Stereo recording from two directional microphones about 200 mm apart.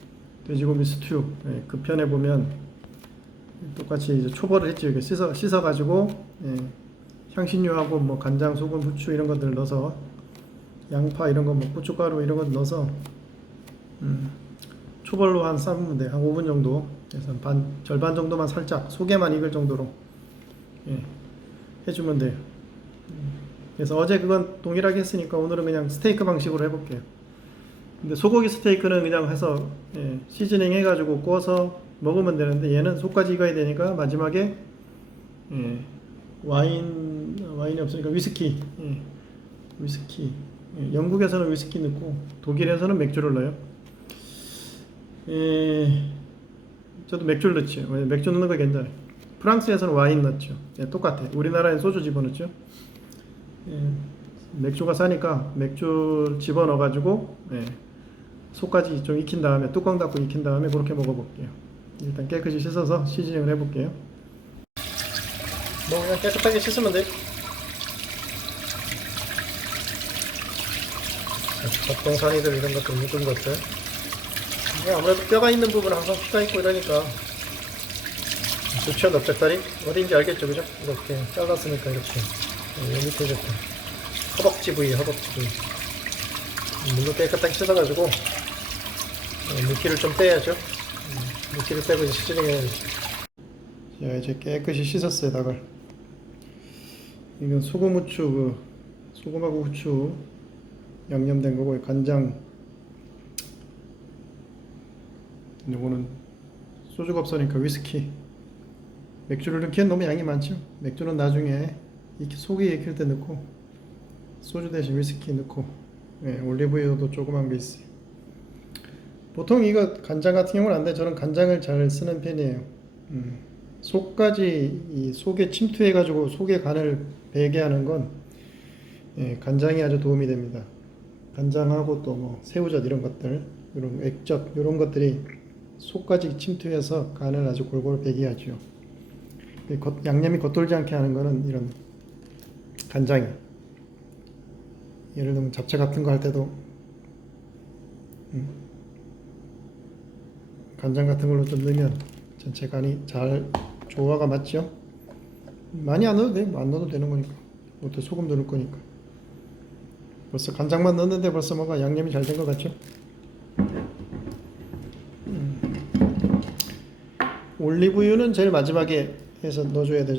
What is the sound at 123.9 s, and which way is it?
Speech, 5° right (ahead or behind).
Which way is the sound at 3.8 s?
15° right (ahead or behind).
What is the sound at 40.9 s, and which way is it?
Speech, 10° right (ahead or behind).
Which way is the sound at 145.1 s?
10° right (ahead or behind).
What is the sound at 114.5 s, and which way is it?
Speech, centre (ahead or behind).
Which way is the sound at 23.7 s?
10° right (ahead or behind).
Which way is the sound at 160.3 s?
5° right (ahead or behind).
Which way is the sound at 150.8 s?
10° right (ahead or behind).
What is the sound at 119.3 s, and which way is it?
Speech, centre (ahead or behind).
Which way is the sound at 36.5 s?
20° right (ahead or behind).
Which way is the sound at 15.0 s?
10° right (ahead or behind).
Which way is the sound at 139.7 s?
5° right (ahead or behind).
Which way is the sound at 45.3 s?
20° right (ahead or behind).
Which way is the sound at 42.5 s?
10° right (ahead or behind).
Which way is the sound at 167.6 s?
5° right (ahead or behind).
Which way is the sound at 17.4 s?
10° right (ahead or behind).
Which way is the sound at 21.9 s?
15° right (ahead or behind).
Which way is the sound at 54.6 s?
10° right (ahead or behind).